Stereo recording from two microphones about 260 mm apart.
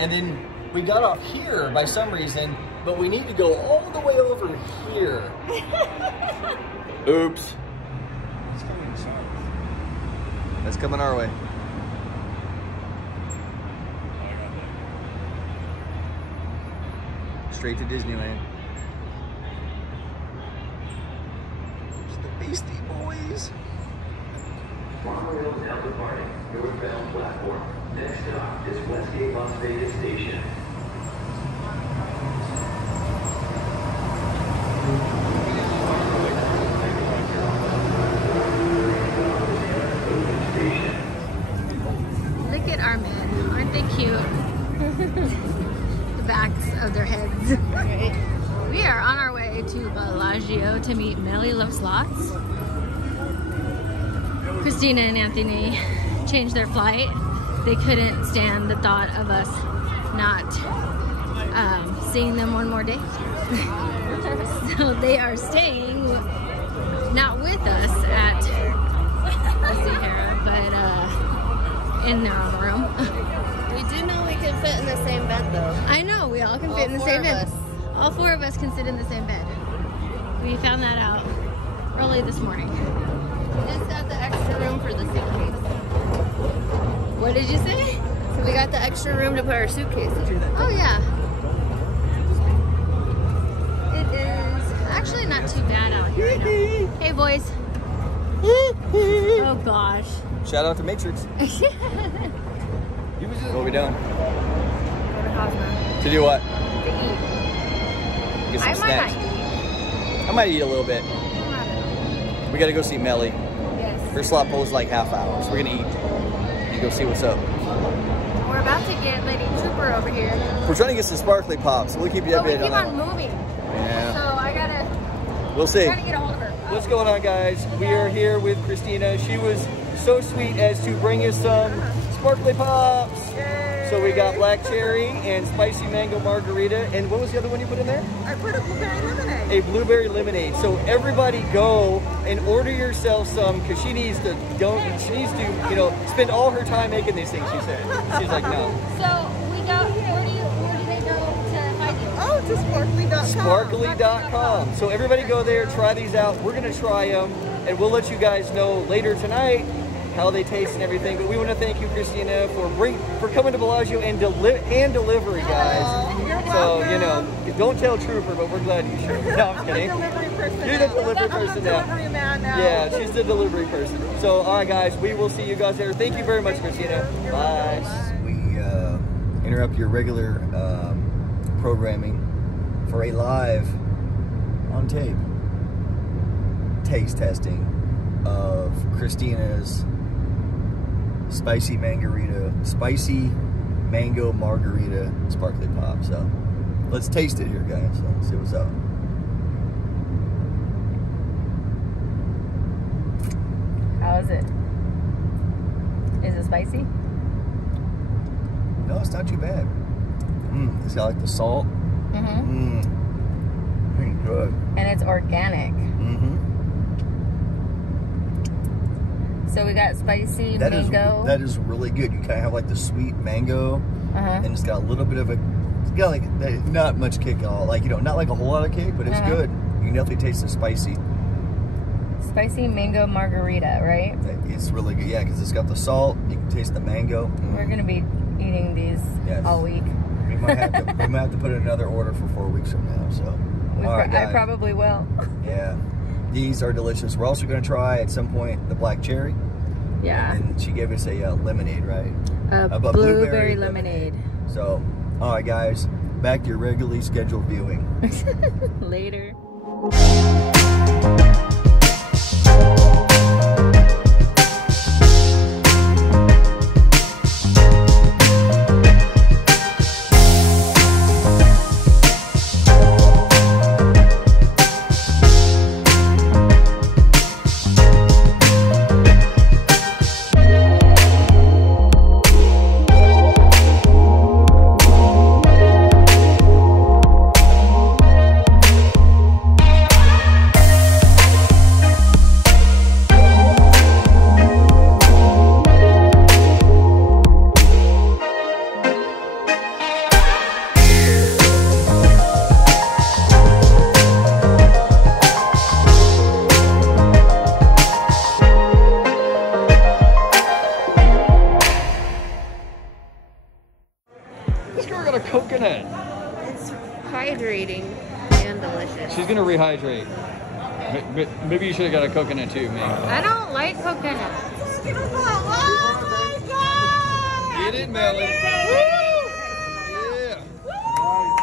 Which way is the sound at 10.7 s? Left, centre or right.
Centre.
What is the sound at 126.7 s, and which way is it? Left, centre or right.
Speech, centre.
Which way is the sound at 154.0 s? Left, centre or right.
Centre.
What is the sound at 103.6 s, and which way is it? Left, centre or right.
Speech, centre.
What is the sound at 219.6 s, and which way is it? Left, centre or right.
Speech, left.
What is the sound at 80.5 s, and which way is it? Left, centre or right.
Speech, left.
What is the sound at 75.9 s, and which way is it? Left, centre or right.
Speech, left.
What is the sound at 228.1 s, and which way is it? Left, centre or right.
Speech, centre.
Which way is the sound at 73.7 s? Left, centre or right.
Right.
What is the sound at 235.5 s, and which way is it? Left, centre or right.
Speech, centre.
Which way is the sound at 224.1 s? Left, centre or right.
Left.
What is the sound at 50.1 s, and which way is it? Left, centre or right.
Speech, centre.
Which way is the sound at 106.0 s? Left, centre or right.
Centre.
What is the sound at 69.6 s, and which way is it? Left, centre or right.
Chatter, left.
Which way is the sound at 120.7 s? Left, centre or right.
Centre.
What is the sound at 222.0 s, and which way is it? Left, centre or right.
Speech, centre.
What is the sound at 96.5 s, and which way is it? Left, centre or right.
Vehicle, left.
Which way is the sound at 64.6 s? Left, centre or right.
Centre.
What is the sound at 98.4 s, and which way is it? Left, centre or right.
Speech, centre.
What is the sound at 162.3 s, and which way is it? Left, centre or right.
Speech, centre.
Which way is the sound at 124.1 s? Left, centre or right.
Centre.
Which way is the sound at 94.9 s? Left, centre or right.
Centre.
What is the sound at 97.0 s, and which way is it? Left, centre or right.
Speech, centre.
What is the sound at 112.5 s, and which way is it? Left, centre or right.
Speech, centre.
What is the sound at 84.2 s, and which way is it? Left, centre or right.
Speech, centre.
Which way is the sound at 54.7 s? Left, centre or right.
Left.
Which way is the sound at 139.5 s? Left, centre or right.
Centre.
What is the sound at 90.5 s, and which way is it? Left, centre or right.
Speech, centre.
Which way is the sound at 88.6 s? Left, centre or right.
Centre.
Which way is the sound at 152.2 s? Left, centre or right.
Centre.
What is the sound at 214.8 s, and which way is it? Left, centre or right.
Speech, left.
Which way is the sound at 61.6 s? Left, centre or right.
Centre.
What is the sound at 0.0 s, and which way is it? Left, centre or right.
Speech, centre.